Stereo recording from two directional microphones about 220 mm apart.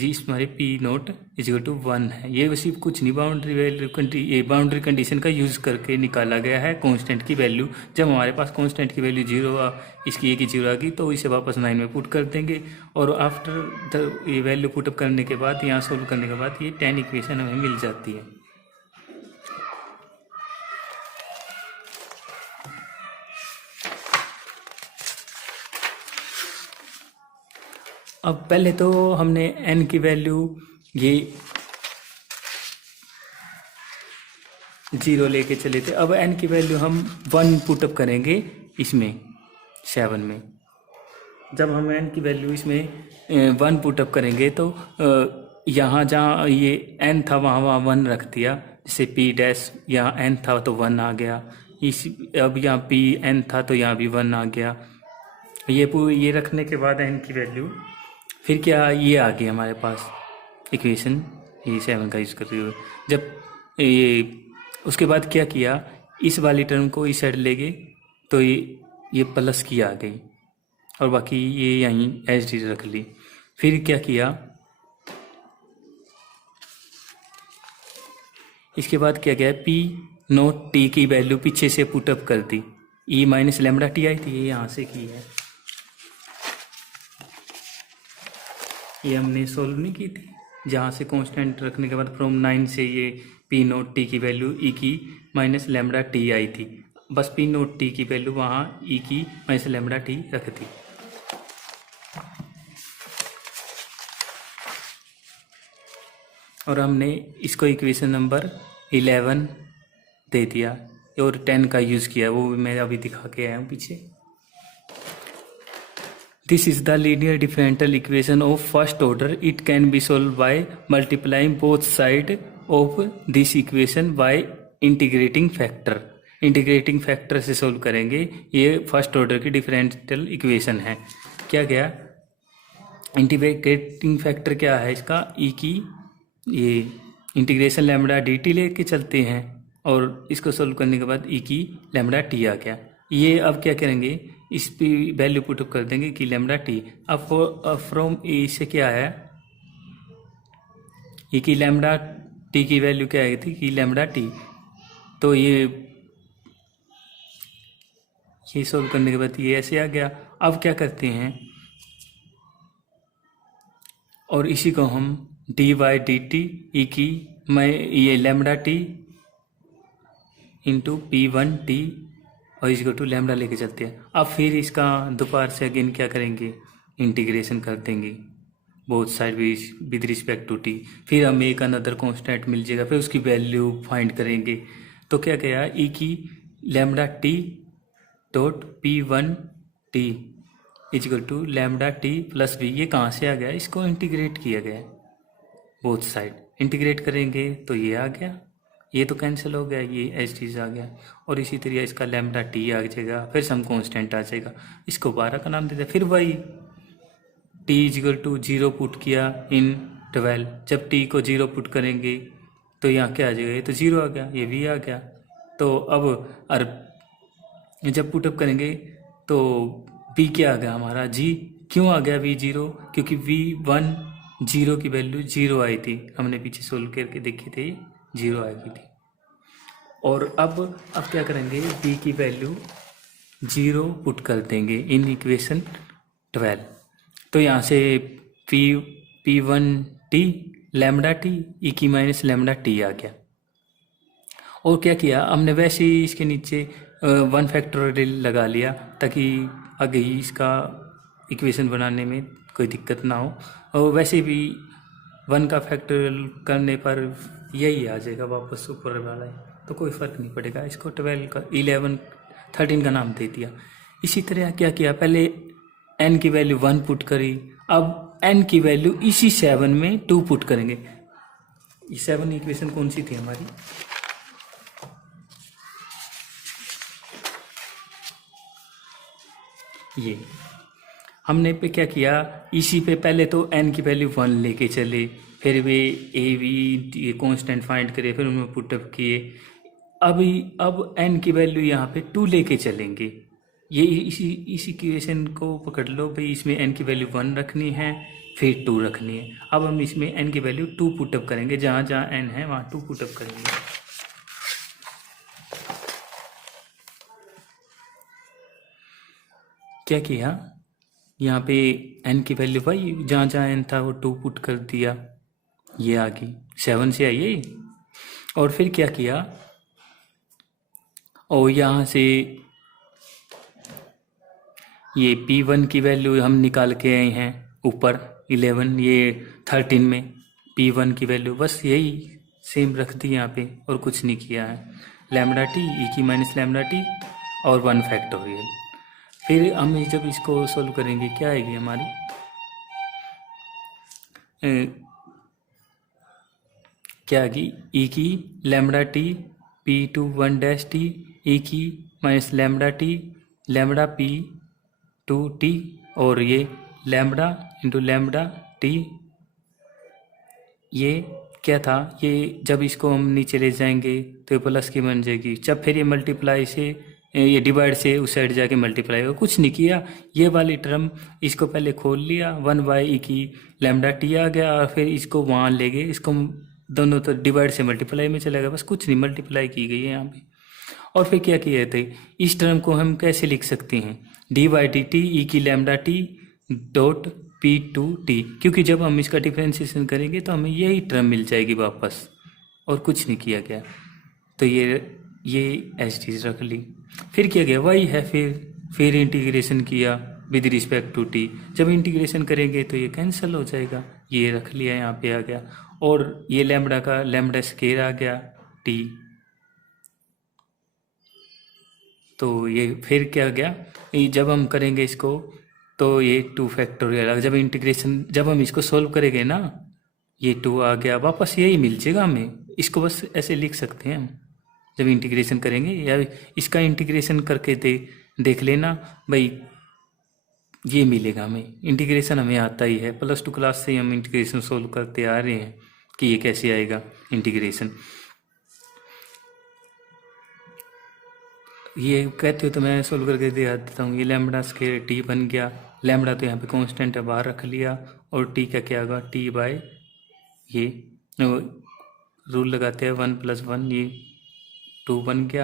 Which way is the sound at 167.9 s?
45° right (ahead or behind).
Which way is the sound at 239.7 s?
45° right (ahead or behind).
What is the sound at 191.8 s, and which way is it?
Speech, 50° right (ahead or behind).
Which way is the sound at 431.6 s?
50° right (ahead or behind).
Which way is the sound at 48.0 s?
50° right (ahead or behind).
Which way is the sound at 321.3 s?
45° right (ahead or behind).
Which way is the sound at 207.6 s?
50° right (ahead or behind).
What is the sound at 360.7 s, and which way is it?
Speech, 50° right (ahead or behind).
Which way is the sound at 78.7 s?
50° right (ahead or behind).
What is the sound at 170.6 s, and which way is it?
A man's voice, 45° right (ahead or behind).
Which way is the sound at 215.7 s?
50° right (ahead or behind).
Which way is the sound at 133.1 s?
50° right (ahead or behind).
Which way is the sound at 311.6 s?
50° right (ahead or behind).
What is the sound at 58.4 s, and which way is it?
Speech, 50° right (ahead or behind).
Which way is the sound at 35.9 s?
50° right (ahead or behind).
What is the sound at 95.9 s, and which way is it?
Speech, 50° right (ahead or behind).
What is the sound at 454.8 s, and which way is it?
A man's voice, 50° right (ahead or behind).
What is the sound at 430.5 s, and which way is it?
Speech, 50° right (ahead or behind).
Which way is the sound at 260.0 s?
45° right (ahead or behind).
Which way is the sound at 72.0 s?
50° right (ahead or behind).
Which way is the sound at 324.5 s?
45° right (ahead or behind).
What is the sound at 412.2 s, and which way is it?
Speech, 50° right (ahead or behind).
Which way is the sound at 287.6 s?
50° right (ahead or behind).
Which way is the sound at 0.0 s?
50° right (ahead or behind).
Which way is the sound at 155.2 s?
50° right (ahead or behind).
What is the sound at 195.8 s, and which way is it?
Speech, 50° right (ahead or behind).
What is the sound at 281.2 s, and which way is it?
Speech, 50° right (ahead or behind).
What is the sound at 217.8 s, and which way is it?
Speech, 50° right (ahead or behind).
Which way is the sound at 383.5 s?
50° right (ahead or behind).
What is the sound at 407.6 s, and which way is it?
Speech, 50° right (ahead or behind).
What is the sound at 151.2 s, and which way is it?
A man's voice, 50° right (ahead or behind).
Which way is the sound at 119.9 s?
45° right (ahead or behind).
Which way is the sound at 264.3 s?
50° right (ahead or behind).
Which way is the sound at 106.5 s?
50° right (ahead or behind).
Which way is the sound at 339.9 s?
50° right (ahead or behind).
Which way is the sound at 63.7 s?
50° right (ahead or behind).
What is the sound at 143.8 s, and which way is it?
A man's voice, 50° right (ahead or behind).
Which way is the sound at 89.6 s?
50° right (ahead or behind).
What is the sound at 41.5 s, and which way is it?
Speech, 45° right (ahead or behind).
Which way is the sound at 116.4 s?
45° right (ahead or behind).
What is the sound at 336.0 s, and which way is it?
Speech, 50° right (ahead or behind).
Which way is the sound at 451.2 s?
50° right (ahead or behind).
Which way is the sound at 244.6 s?
45° right (ahead or behind).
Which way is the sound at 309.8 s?
50° right (ahead or behind).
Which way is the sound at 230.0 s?
50° right (ahead or behind).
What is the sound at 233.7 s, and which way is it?
Speech, 50° right (ahead or behind).